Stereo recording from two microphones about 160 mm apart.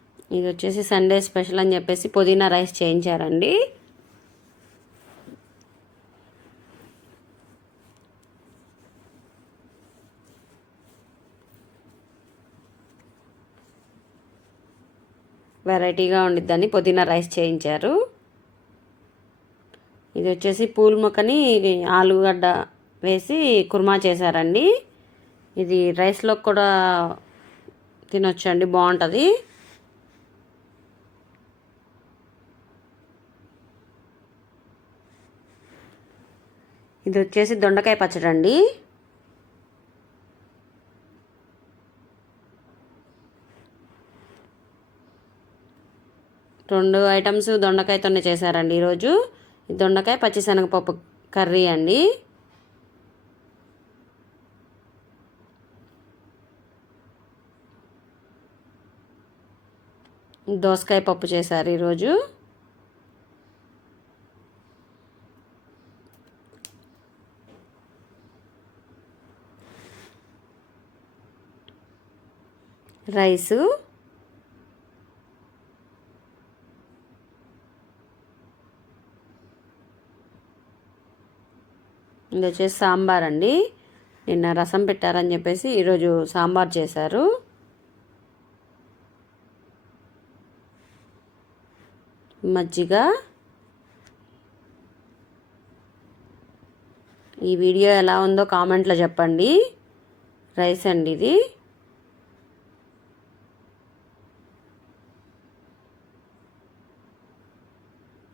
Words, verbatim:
ఇది వచ్చేసి Sunday special అని చెప్పేసి పుదీనా రైస్ చేయించారండి. వెరైటీగా ఉండిద్దని పుదీనా రైస్ చేయించారు. ఇది వచ్చేసి పూల్ ముక్కని ఆలుగడ్డ వేసి కుర్మా చేశారండి. ఇది రైస్లో కూడా తినొచ్చండి, బాగుంటుంది. ఇది వచ్చేసి దొండకాయ పచ్చడి అండి. రెండు ఐటమ్స్ దొండకాయతోనే చేశారండి ఈరోజు. దొండకాయ పచ్చిశనగపప్పు కర్రీ అండి. దోసకాయ పప్పు చేశారు ఈరోజు. రైసు, ఇది వచ్చేసి సాంబార్ అండి. నిన్న రసం పెట్టారని చెప్పేసి ఈరోజు సాంబార్ చేశారు. మజ్జిగ. ఈ వీడియో ఎలా ఉందో కామెంట్లో చెప్పండి. రైస్ అండి ఇది.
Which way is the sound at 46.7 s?
10° left (ahead or behind).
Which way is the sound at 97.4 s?
15° left (ahead or behind).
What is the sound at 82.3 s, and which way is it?
A woman's voice, 10° left (ahead or behind).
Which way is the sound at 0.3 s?
10° left (ahead or behind).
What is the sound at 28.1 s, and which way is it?
A woman's voice, 10° left (ahead or behind).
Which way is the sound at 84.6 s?
15° left (ahead or behind).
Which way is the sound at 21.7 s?
10° left (ahead or behind).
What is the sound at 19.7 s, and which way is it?
Speech, 10° left (ahead or behind).